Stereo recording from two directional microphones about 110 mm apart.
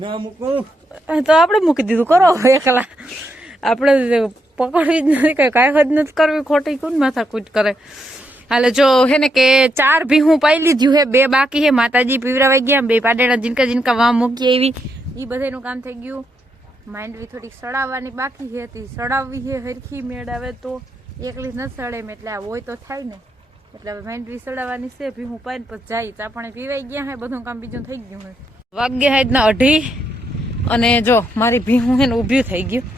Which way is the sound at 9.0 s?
10° left (ahead or behind).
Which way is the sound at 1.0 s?
10° right (ahead or behind).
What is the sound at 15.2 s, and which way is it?
Speech, 20° right (ahead or behind).